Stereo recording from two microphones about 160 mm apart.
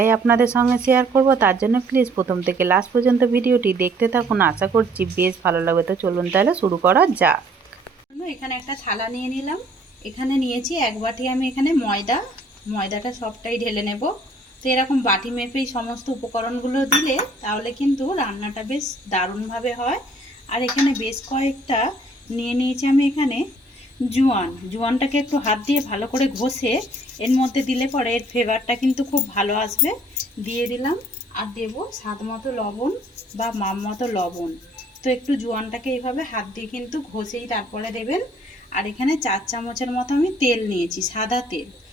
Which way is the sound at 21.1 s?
40° left (ahead or behind).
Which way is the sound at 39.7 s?
50° left (ahead or behind).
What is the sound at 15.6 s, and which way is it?
A woman's voice, 20° left (ahead or behind).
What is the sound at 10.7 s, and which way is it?
A woman's voice, 25° left (ahead or behind).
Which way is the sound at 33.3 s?
40° left (ahead or behind).